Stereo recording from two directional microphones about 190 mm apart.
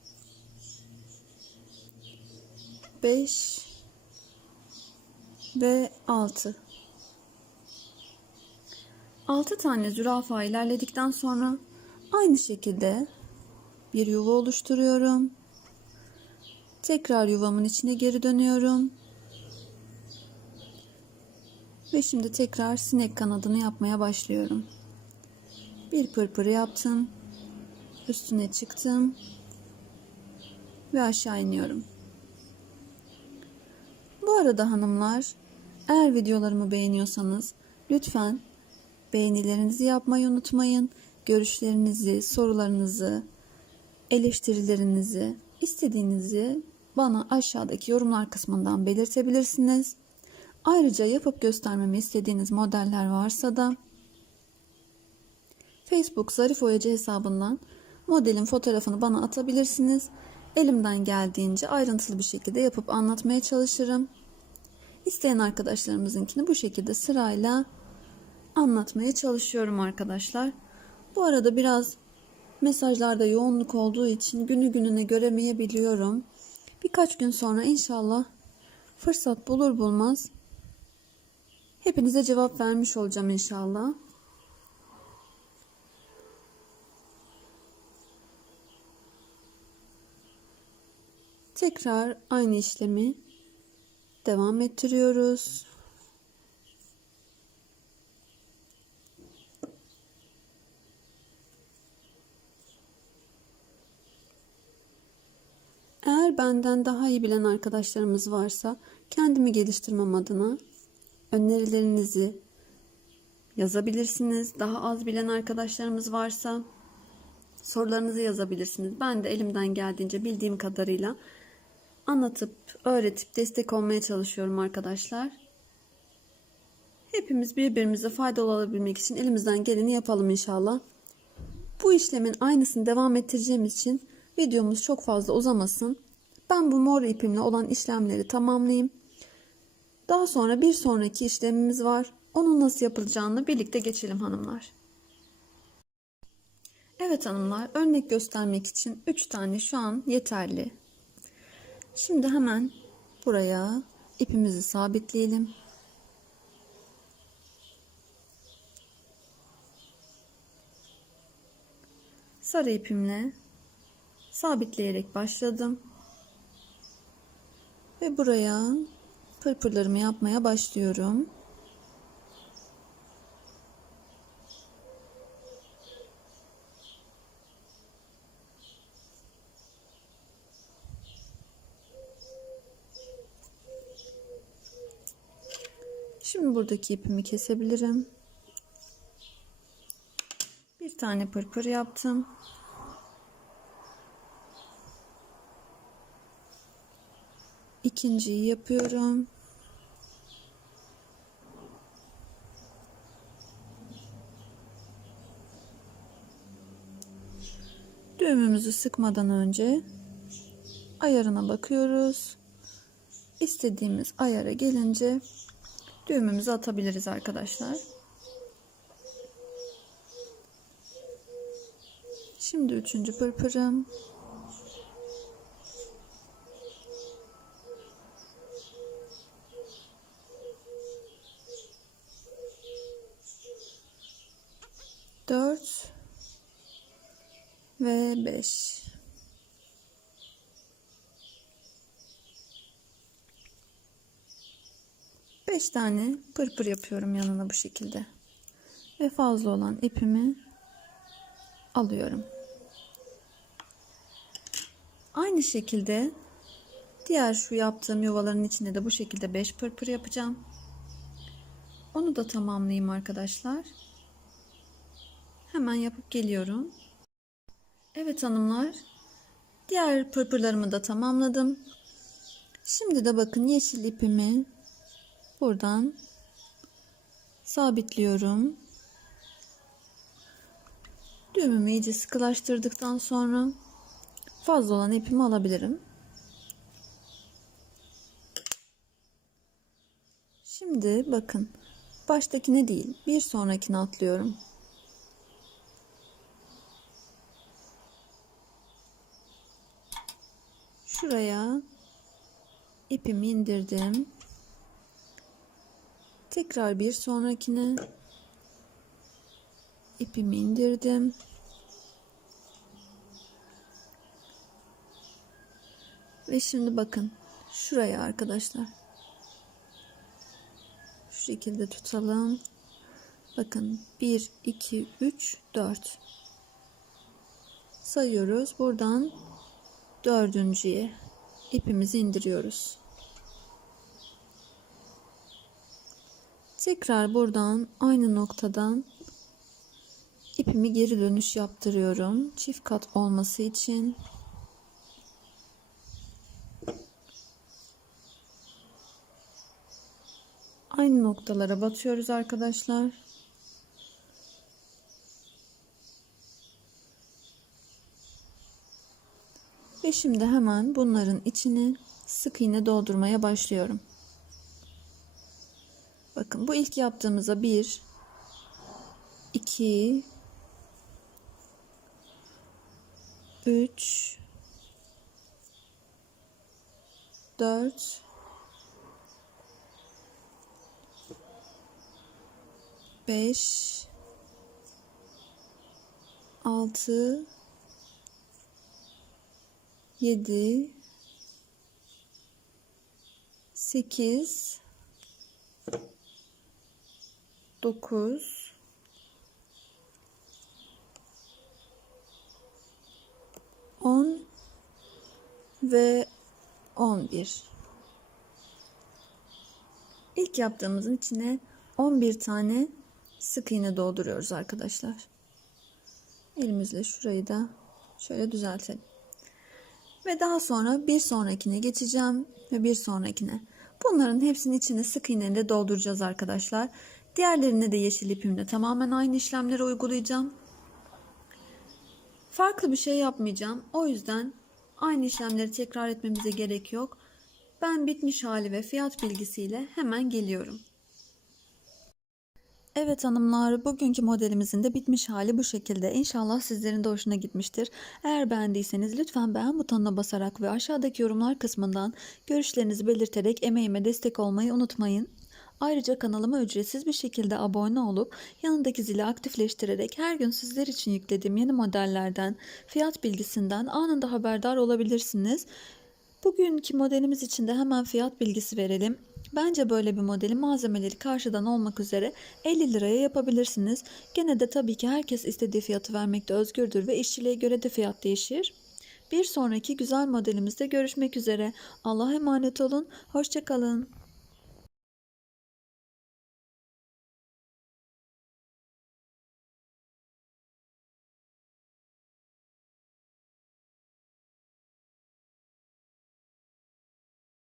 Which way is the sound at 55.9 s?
25° right (ahead or behind).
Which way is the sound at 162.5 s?
10° right (ahead or behind).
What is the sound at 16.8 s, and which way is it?
Speech, 25° right (ahead or behind).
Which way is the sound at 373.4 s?
30° right (ahead or behind).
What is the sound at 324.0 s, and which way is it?
Speech, 25° right (ahead or behind).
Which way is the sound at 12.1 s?
25° right (ahead or behind).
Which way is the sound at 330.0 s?
35° right (ahead or behind).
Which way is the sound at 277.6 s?
30° right (ahead or behind).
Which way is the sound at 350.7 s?
25° right (ahead or behind).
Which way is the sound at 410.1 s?
10° right (ahead or behind).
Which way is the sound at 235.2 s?
25° right (ahead or behind).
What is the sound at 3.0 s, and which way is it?
Speech, 25° right (ahead or behind).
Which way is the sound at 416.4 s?
20° right (ahead or behind).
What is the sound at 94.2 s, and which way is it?
Speech, 25° right (ahead or behind).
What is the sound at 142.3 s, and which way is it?
A woman's voice, 15° right (ahead or behind).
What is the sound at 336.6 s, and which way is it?
Speech, 25° right (ahead or behind).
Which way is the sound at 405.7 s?
25° right (ahead or behind).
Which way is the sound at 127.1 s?
10° right (ahead or behind).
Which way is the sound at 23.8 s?
25° right (ahead or behind).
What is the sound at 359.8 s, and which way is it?
Speech, 25° right (ahead or behind).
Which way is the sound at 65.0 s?
25° right (ahead or behind).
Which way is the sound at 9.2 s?
5° right (ahead or behind).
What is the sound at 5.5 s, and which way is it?
Speech, 25° right (ahead or behind).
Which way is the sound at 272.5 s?
20° right (ahead or behind).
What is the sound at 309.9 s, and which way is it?
Speech, 30° right (ahead or behind).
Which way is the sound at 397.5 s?
15° right (ahead or behind).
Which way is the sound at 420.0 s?
10° right (ahead or behind).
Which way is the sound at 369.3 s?
30° right (ahead or behind).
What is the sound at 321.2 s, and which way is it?
Speech, 20° right (ahead or behind).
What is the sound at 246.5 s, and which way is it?
Speech, centre (ahead or behind).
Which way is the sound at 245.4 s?
20° right (ahead or behind).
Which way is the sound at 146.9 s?
5° right (ahead or behind).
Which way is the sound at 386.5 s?
25° right (ahead or behind).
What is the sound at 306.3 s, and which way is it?
Speech, 25° right (ahead or behind).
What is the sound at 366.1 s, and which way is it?
Speech, 35° right (ahead or behind).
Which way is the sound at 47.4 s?
25° right (ahead or behind).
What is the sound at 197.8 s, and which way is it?
Speech, 25° right (ahead or behind).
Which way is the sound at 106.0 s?
25° right (ahead or behind).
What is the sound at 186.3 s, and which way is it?
Speech, 25° right (ahead or behind).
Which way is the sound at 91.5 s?
20° right (ahead or behind).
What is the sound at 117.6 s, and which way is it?
A woman's voice, 15° right (ahead or behind).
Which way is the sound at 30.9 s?
25° right (ahead or behind).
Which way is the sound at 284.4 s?
25° right (ahead or behind).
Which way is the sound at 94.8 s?
25° right (ahead or behind).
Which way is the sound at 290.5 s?
25° right (ahead or behind).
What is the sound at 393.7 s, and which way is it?
Speech, 25° right (ahead or behind).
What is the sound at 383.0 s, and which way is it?
Speech, 30° right (ahead or behind).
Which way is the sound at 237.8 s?
25° right (ahead or behind).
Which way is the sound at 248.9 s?
30° right (ahead or behind).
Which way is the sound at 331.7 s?
30° right (ahead or behind).